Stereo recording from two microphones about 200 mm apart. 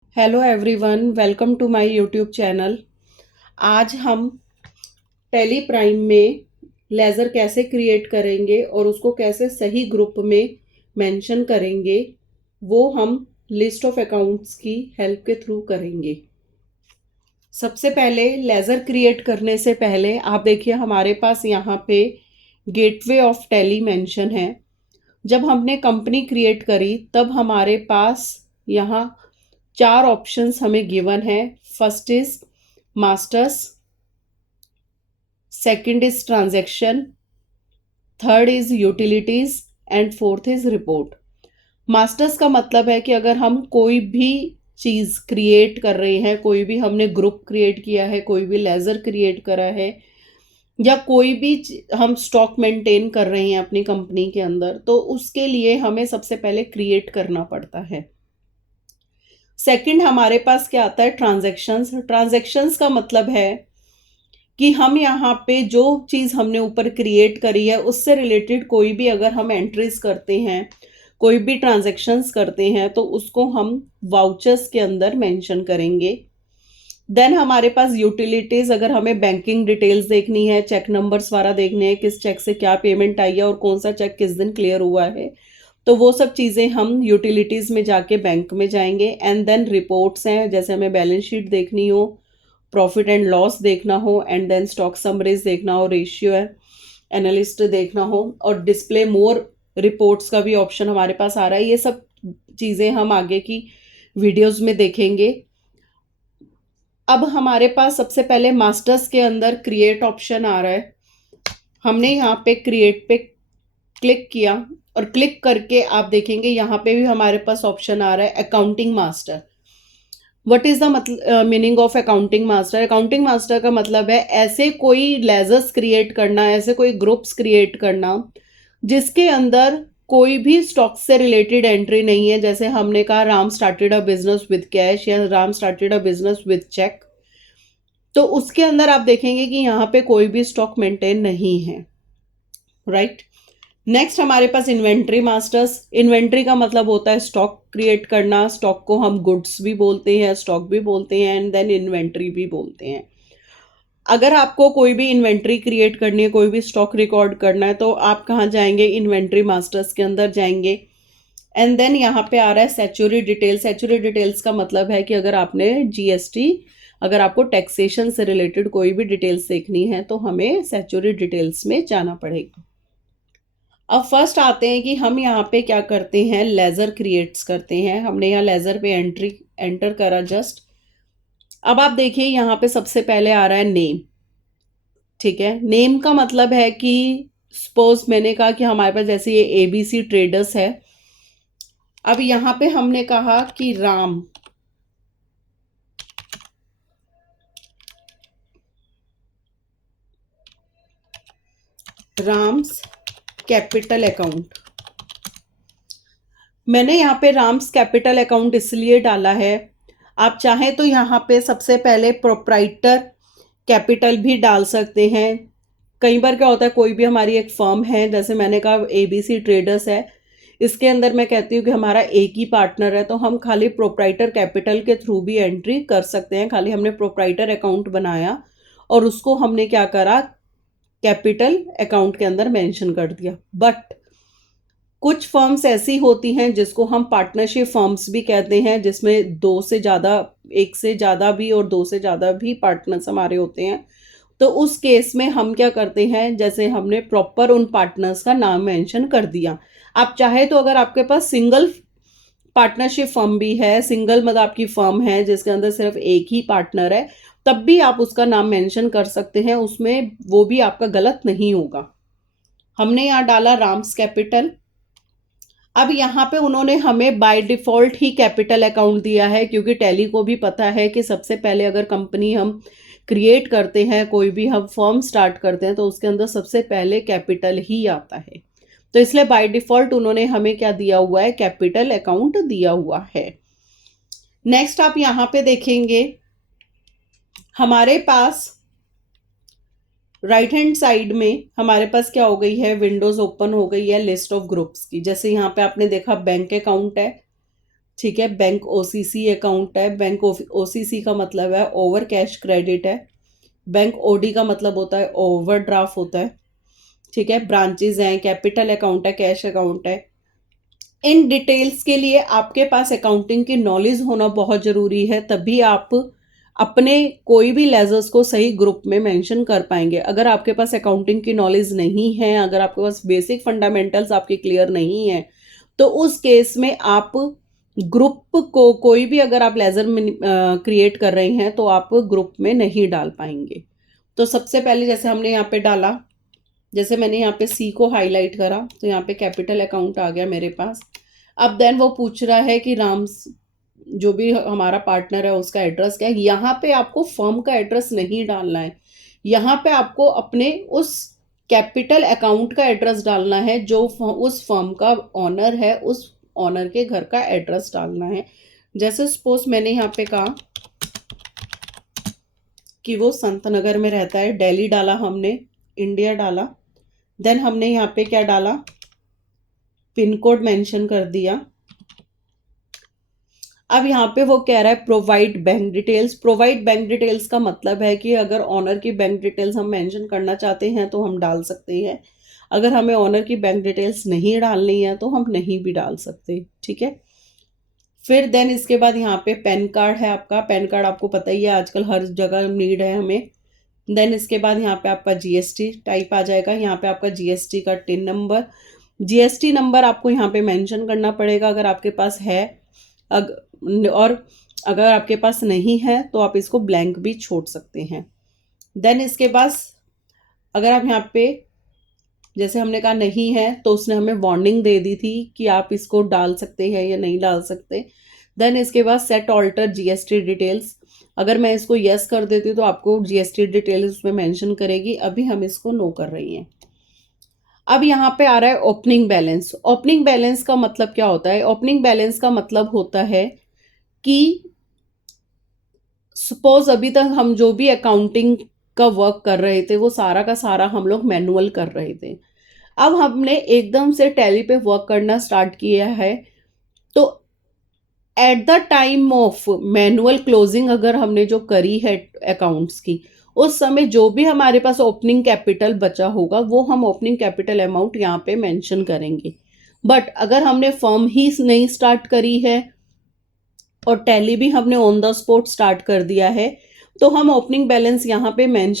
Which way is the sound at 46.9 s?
35° right (ahead or behind).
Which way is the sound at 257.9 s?
30° right (ahead or behind).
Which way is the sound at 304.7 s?
35° right (ahead or behind).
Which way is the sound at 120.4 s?
30° right (ahead or behind).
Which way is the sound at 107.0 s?
35° right (ahead or behind).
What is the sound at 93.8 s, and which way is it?
Speech, 30° right (ahead or behind).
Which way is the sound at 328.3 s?
30° right (ahead or behind).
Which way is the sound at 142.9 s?
40° right (ahead or behind).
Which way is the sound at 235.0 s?
30° right (ahead or behind).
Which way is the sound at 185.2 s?
30° right (ahead or behind).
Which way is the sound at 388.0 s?
40° right (ahead or behind).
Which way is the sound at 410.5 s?
40° right (ahead or behind).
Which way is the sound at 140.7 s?
30° right (ahead or behind).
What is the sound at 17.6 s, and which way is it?
A woman's voice, 40° right (ahead or behind).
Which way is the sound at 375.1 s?
35° right (ahead or behind).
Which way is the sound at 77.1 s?
30° right (ahead or behind).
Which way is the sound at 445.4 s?
30° right (ahead or behind).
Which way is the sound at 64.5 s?
35° right (ahead or behind).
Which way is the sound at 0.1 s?
35° right (ahead or behind).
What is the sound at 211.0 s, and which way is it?
Speech, 40° right (ahead or behind).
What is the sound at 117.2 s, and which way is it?
A woman's voice, 35° right (ahead or behind).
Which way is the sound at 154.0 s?
30° right (ahead or behind).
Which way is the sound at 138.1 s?
30° right (ahead or behind).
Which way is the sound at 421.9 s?
35° right (ahead or behind).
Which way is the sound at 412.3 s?
40° right (ahead or behind).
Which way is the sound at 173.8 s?
35° right (ahead or behind).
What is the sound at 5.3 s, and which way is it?
A woman's voice, 45° right (ahead or behind).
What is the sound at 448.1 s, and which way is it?
Speech, 30° right (ahead or behind).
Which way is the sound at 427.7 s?
35° right (ahead or behind).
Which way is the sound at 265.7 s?
40° right (ahead or behind).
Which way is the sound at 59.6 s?
35° right (ahead or behind).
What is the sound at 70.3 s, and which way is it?
Speech, 35° right (ahead or behind).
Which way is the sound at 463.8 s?
30° right (ahead or behind).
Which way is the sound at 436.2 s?
30° right (ahead or behind).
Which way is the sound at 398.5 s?
30° right (ahead or behind).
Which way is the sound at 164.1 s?
35° right (ahead or behind).